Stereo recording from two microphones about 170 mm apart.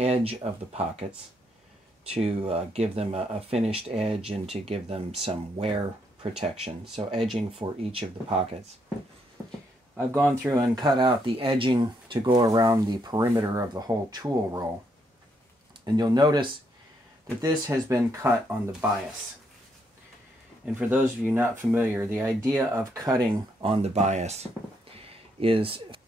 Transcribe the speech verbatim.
edge of the pockets to uh, give them a, a finished edge and to give them some wear protection. So edging for each of the pockets. I've gone through and cut out the edging to go around the perimeter of the whole tool roll. And you'll notice that this has been cut on the bias. And for those of you not familiar, the idea of cutting on the bias is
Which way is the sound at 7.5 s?
35° right (ahead or behind).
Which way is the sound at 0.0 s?
35° right (ahead or behind).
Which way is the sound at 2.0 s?
35° right (ahead or behind).